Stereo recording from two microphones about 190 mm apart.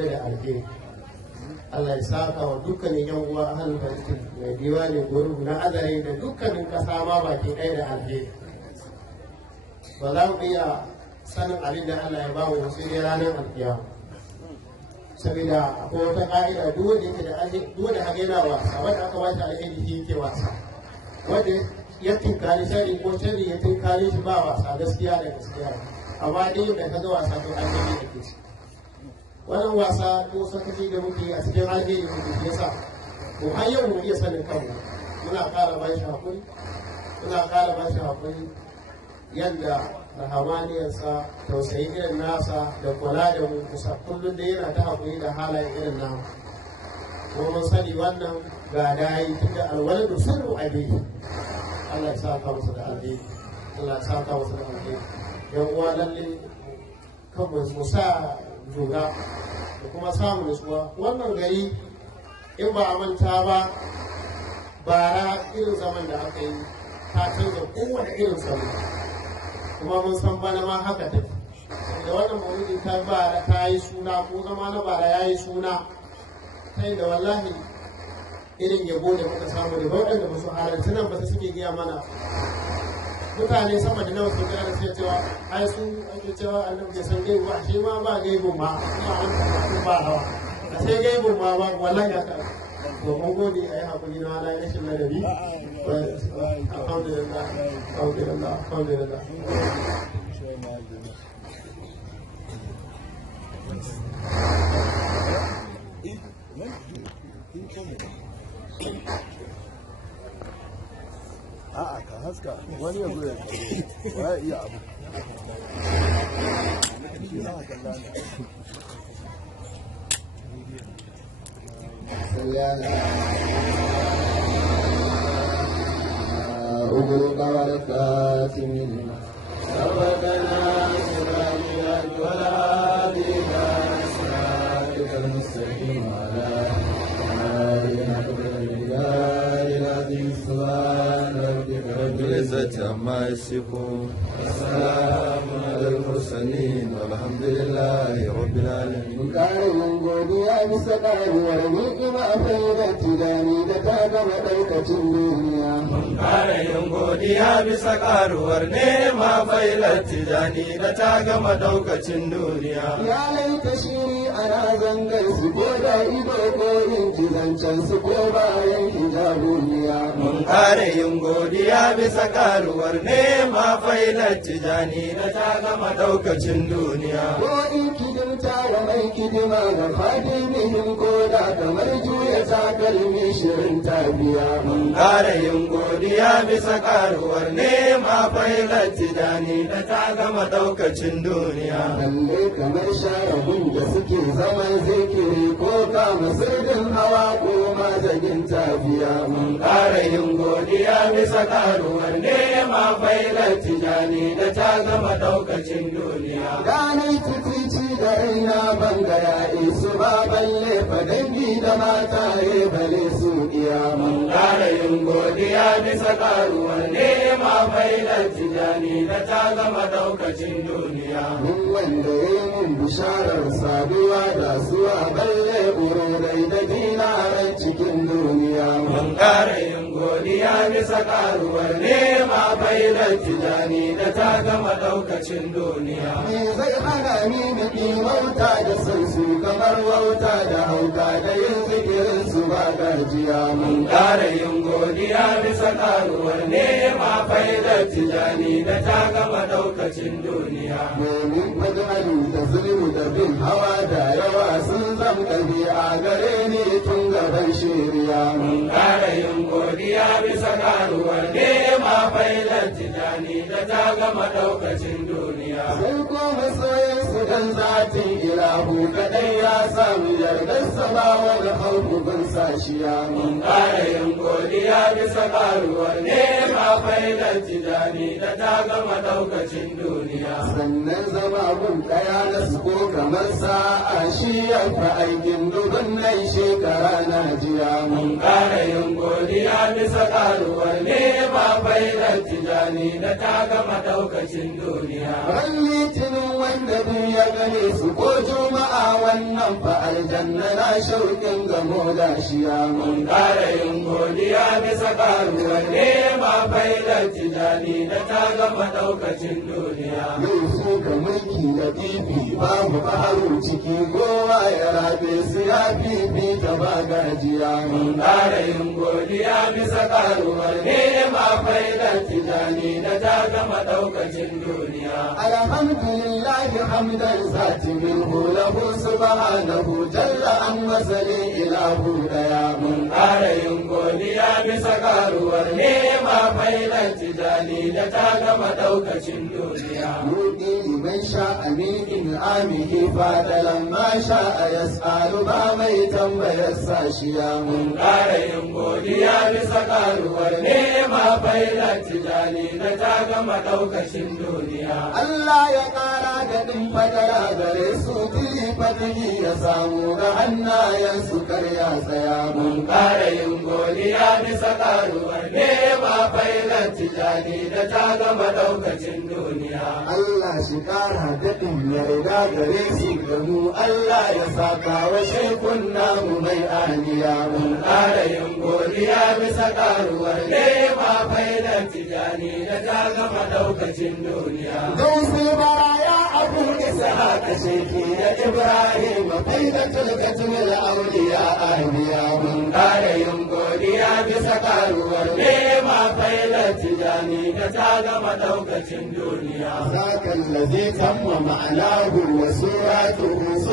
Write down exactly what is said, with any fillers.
da alheri. Allah ya saka wa dukkanin yan uwa ahlul bait mai diwani gurub na azare da dukkanin kasa ma baki ɗaya da alheri. Ba za mu iya sanin abin da Allah ya ba mu sai dai ranar alkiyama. Saboda akwai wata ƙa'ida duk wanda yake da alheri, duk wanda haka yana wasa, wanda aka wata alheri shi yake wasa. Wanda ya tinkari shari ko shari ya tinkari shi ba wasa, gaskiya da gaskiya. Amma dai da kaga wasa to alheri da ke ci. Wannan wasa ko sakaci da muke a cikin alheri muke yasa ko har yau mu iya sanin kanmu. Muna ƙara ba shi hakuri, muna ƙara ba shi hakuri yadda rahamaniyarsa, tausayi irin nasa da kula da mu kusa kullum da yana ta hakuri da halayen irin namu. Kuma mun sani wannan ga dayi tun da alwaladu sirru abihi. Allah ya saka musu da alheri, Allah ya saka musu da alheri. Yan uwa lalle kan mu sa juna da kuma samun nutsuwa. Wannan gari in ba a manta ba, bara irin zaman da aka yi ta canza kowane irin salo, kuma mun san bana ma haka take. Da wannan maulidi ta bara ta yi suna, ko zama na bara ya yi suna, ta da wallahi irin yabo da muka samu da waɗanda ba su halarci nan ba su suke giya mana. Mutane sama da nawa su kira da sai cewa ai sun ake cewa annabi ya san gaibu, ashe ma ba gaibun ma, kuma an san ba hawa, ashe gaibun ma ba wallahi haka. To mun gode ai hakuri na ala rashin ladabi. Alhamdulillah, alhamdulillah, alhamdulillah. A'a ka haska wani ya zo ya kawo ya iya abu shi za a kalla ne. أغلق والكاتم سبقنا سبحانك ولا بك صراطك المستقيم على آلنا بالرجال العظيم سبحان ربك رب العزة عما يصفون وسلام على المرسلين والحمد لله رب العالمين. Bukarin godiya bisa ƙaruwar ni'ima faidar tunani da ta gama ɗaukacin duniya. Bukarin godiya bisa ƙaruwar ni'ima faidar tunani da ta gama ɗaukacin duniya. Ya laita shiri ana zangar su ko da ido ko yin kizancen su ko bayan hijabuniya. Mun ƙara yin godiya bisa ƙaruwar ni'ima faidar tunani da ta gama ɗaukacin duniya. Ko in kidimta wa mai kidima ga fadimihin ko da kamar juya takalmi shirin tabiya. Mun ƙara yin godiya bisa ƙaruwar nema failar tijani da ta gama ɗaukacin duniya. Lalle kamar sharagun da suke zaman zikiri ko kama sirrin hawa ko mazagin tabiya. Mun ƙara yin godiya bisa ƙaruwar nema failar tijani da ta gama ɗaukacin duniya. Ganai titici da raina bangaya isu ba balle fa dangi da mata ya bale su iya. Mun ƙara yin godiya bisa ƙaruwar nema faidar tijani da ta gama ɗaukacin duniya. Mun wanda ya mun bisharar saduwa da suwa balle ururai da dinaran cikin duniya. Mun ƙara yin godiya bisa ƙaruwar nema faidar tijani da ta gama ɗaukacin duniya. Me zai hana ni biki wauta da son su kamar wauta da hauka da yin zikirin su ba gajiya. Mun ƙara yin godiya bisa ƙaruwar nema faidar tijani da ta gama ɗaukacin duniya. Domin fadalu da zulmu da bin hawa da yawa sun zam ɗabi'a gare ni tun gaban shiriya. Mun ƙara yin godiya bisa ƙaruwar nema faidar tijani da ta gama ɗaukacin duniya. Sai ko masoyin su dan zatin ilahu kaɗai ya samu yardar sama wani haukukun sashiya. Mun ƙara yin godiya bisa ƙaruwar nema faidar tijani da ta gama ɗaukacin duniya. Sannan zama gun kaya na su ko kamar sa'a shi yanka aikin dubin nan shekara na jiya. Mun ƙara yin godiya bisa ƙaruwar nema faidar tijani da ta gama ɗaukacin duniya. Ran litinin wanda duk ya gane su ko juma'a wannan fa aljanna na shauƙin gamo da shiya. Mun ƙara yin godiya bisa ƙaruwar nema faidar tijani da ta gama ɗaukacin duniya. Yau su ka mulki da fifi babu baharu ciki kowa ya rabe su ya fifi ta ba gajiya. Mun ƙara yin godiya bisa ƙaruwar nema faidar tijani da ta gama ɗaukacin duniya. Alhamdulillahi hamdan zati minhu lahu subhanahu jalla an masali ilahu daya. Mun ƙara yin godiya bisa ƙaruwar nema faidar tijani da ta gama ɗaukacin duniya. من شاء من آمه فادلا ما شاء يسأل ما ميتا ويساشيا. من قال ينقوديا بسقال والنيمة بين التجاني نتاق مدوكش الدنيا. الله يقارا قدم فتلا غريسو تلفتني يسامو غهنا ينسكر يا سيام. من قال ينقوديا بسقال والنيمة بين التجاني نتاق مدوكش الدنيا. الله shekara daɗin yarda gare shi gamu Allah ya saka wa shekun namu mai aniya. Mun ƙara yin godiya bisa ƙaruwar nema faidar tijani da ta gama ɗaukacin duniya. Don su baraya abu isa haka sheki da Ibrahim faidar tulkatun al'auliya aniya. Mun ƙara yin godiya bisa ƙaruwar nema faidar tijani da ta gama ɗaukacin duniya. الذي تم معناه وسورته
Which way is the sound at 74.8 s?
Centre (ahead or behind).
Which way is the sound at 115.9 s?
45° right (ahead or behind).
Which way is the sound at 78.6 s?
Centre (ahead or behind).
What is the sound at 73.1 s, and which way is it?
Speech, centre (ahead or behind).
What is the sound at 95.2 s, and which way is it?
A man's voice, 45° left (ahead or behind).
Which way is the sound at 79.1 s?
15° right (ahead or behind).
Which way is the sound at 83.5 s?
Centre (ahead or behind).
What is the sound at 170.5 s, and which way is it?
Chant, centre (ahead or behind).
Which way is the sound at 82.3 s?
15° right (ahead or behind).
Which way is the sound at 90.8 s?
Centre (ahead or behind).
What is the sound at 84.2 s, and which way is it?
A man's voice, 15° right (ahead or behind).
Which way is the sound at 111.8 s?
20° left (ahead or behind).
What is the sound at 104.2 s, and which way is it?
Vehicle, 15° right (ahead or behind).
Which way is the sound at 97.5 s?
15° right (ahead or behind).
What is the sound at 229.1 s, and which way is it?
Mantra, centre (ahead or behind).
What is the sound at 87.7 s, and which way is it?
Speech, centre (ahead or behind).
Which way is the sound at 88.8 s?
15° right (ahead or behind).